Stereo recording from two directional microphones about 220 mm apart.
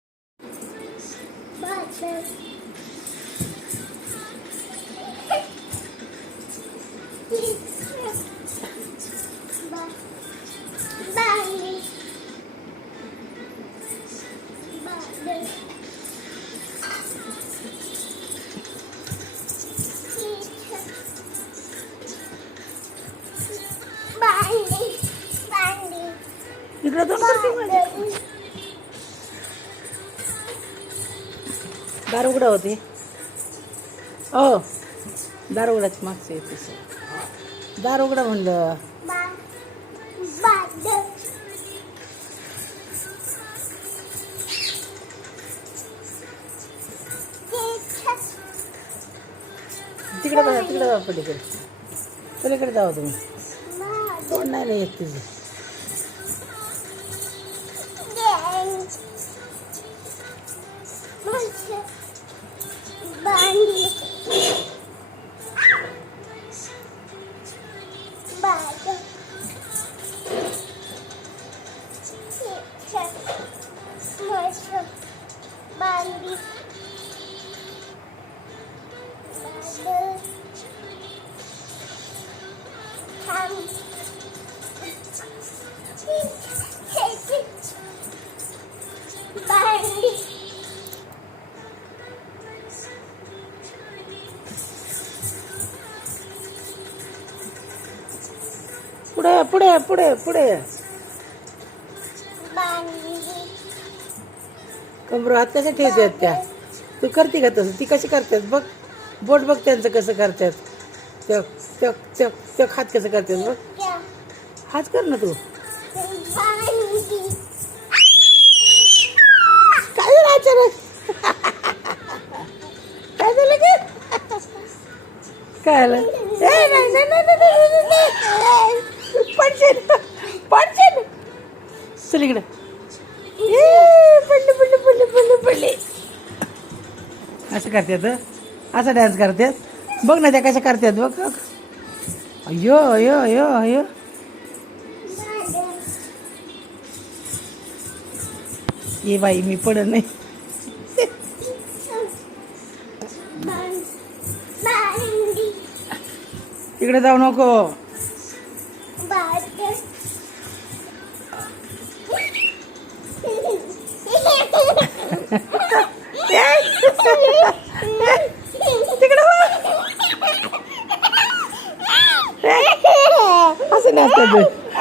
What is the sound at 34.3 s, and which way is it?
A woman's voice, 5° right (ahead or behind).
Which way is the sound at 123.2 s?
15° left (ahead or behind).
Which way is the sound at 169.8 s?
15° left (ahead or behind).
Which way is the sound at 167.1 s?
10° left (ahead or behind).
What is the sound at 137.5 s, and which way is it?
A woman's voice, centre (ahead or behind).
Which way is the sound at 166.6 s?
25° left (ahead or behind).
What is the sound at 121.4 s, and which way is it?
Snicker, 15° left (ahead or behind).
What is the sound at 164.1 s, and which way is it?
Giggle, 25° left (ahead or behind).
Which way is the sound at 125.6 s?
10° left (ahead or behind).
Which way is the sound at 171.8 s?
10° left (ahead or behind).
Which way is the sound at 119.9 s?
15° right (ahead or behind).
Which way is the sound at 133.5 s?
5° right (ahead or behind).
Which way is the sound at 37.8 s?
15° right (ahead or behind).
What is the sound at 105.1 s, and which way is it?
Speech, 15° right (ahead or behind).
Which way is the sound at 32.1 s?
Centre (ahead or behind).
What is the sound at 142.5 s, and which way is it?
A woman's voice, 10° left (ahead or behind).